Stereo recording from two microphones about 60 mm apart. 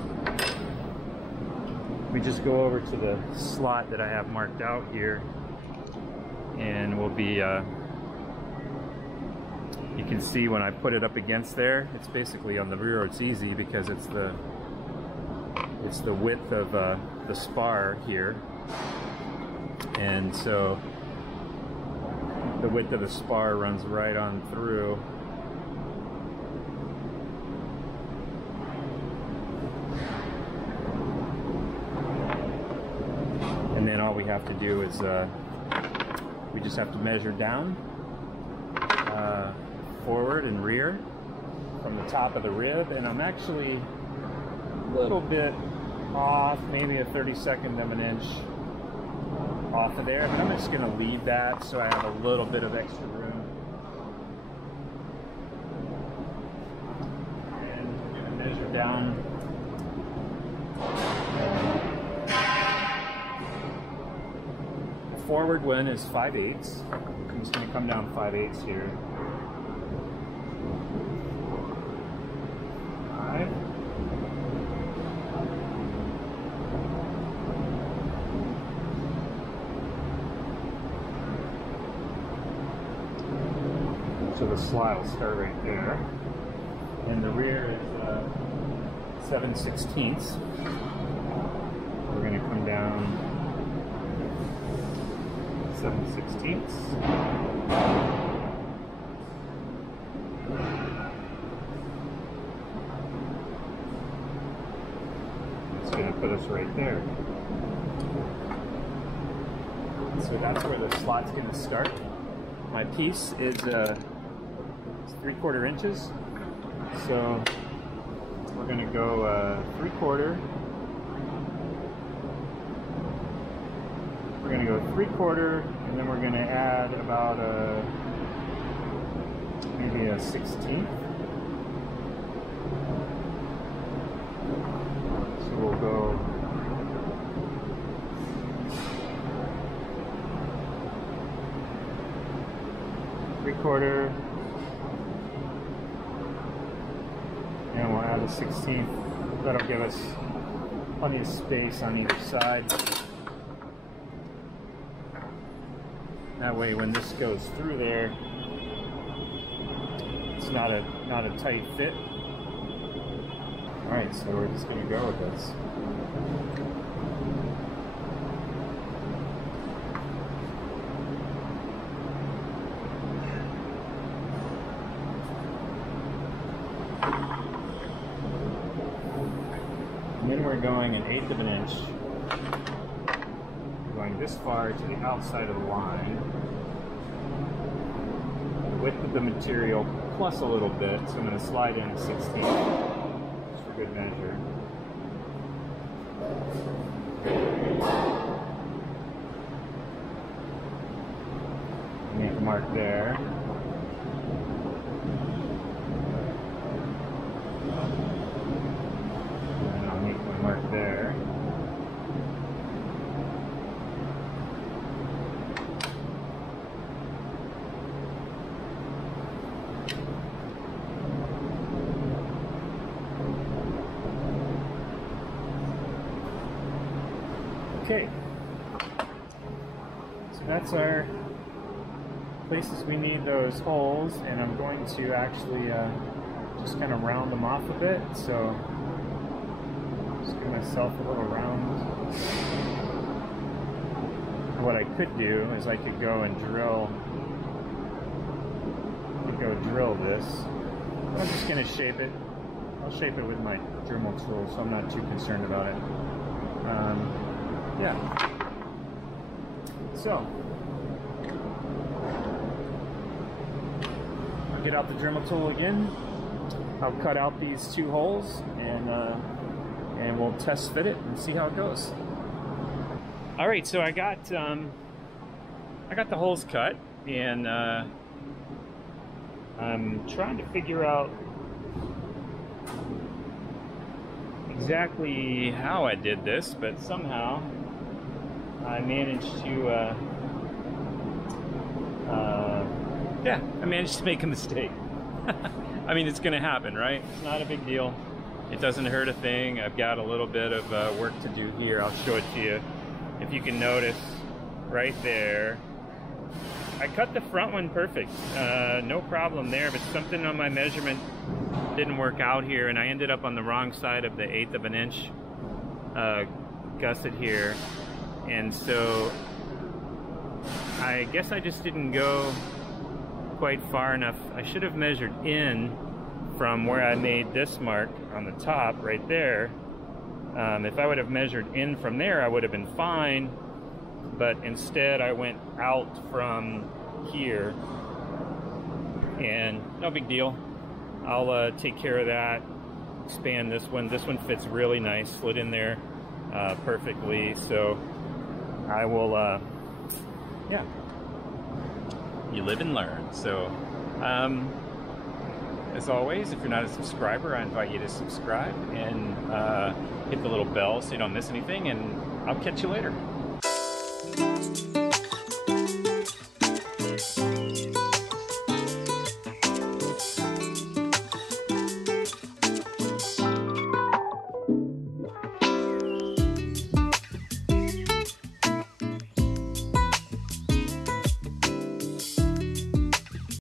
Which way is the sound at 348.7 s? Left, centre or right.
Right.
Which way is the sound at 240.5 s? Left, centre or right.
Right.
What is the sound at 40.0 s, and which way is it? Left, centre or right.
Speech, right.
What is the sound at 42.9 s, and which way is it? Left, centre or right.
Speech, right.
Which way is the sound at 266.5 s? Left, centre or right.
Right.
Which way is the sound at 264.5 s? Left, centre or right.
Right.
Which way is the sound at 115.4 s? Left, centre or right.
Right.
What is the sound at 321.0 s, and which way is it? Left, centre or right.
Speech, right.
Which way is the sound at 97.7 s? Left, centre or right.
Centre.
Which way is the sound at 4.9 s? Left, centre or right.
Right.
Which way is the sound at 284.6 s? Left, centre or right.
Left.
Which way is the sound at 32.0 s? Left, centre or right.
Centre.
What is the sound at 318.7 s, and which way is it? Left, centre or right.
Speech, right.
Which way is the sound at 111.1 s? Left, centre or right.
Right.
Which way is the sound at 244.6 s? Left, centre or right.
Right.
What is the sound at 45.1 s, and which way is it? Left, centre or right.
Speech, right.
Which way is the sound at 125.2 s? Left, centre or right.
Right.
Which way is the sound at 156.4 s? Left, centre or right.
Right.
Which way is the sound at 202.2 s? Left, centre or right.
Right.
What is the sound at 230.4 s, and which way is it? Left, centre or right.
Speech, right.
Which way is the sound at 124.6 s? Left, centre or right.
Right.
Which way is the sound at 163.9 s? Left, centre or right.
Right.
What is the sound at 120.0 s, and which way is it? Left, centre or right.
Speech, right.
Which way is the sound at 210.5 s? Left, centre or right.
Right.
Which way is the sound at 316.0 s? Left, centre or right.
Right.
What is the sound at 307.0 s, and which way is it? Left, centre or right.
Speech, right.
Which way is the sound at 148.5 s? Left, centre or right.
Right.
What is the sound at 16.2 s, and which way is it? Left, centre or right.
Speech, right.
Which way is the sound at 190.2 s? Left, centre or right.
Right.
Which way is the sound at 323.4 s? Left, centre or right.
Right.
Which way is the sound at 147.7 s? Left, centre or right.
Right.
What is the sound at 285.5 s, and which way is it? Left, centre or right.
Speech, centre.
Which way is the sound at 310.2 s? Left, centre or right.
Right.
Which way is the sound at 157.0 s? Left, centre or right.
Right.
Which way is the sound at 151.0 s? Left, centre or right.
Right.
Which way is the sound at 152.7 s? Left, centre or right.
Centre.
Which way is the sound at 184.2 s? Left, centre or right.
Right.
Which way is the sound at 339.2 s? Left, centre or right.
Right.